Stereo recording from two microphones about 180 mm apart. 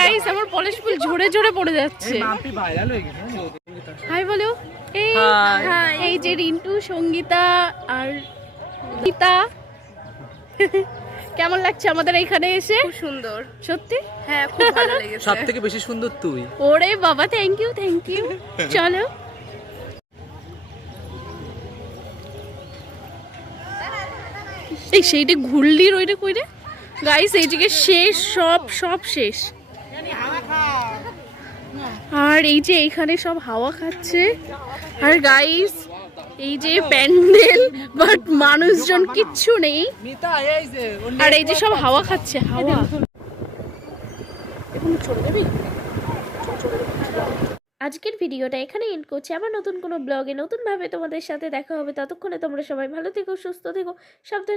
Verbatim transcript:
Guys আমার polish ফুল ঝরে ঝরে পড়ে যাচ্ছে। মাম্পি ভাইরাল হয়ে গেছে। হাই বলো। এই হাই এই যে রিন্টু, সঙ্গীতা আর গীতা, কেমন লাগছে আমাদের এখানে এসে? খুব সুন্দর সত্যি। হ্যাঁ খুব ভালো লেগেছে। সবথেকে বেশি সুন্দর তুই। ওরে বাবা থ্যাংক ইউ থ্যাংক ইউ। চলো এই সেইটা ঘুরলি রইরে কইরে গাইস এইদিকে শেষ, সব সব শেষ। আর এই যে এইখানে সব হাওয়া খাচ্ছে। আর গাইস এই যে প্যান্ডেল বাট মানুষজন কিচ্ছু নেই। আর এই যে সব হাওয়া খাচ্ছে, হাওয়া। আজকের ভিডিওটা এখানে এন্ড করছি। আবার নতুন কোনো ব্লগে নতুন ভাবে তোমাদের সাথে দেখা হবে। ততক্ষণে তোমরা সবাই ভালো থেকো, সুস্থ থেকো, সাবধানে।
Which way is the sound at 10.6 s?
5° right (ahead or behind).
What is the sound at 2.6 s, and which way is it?
Speech, 70° left (ahead or behind).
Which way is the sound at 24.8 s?
Centre (ahead or behind).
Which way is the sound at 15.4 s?
30° left (ahead or behind).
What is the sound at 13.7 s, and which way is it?
A woman's voice, 10° right (ahead or behind).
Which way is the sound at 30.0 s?
70° left (ahead or behind).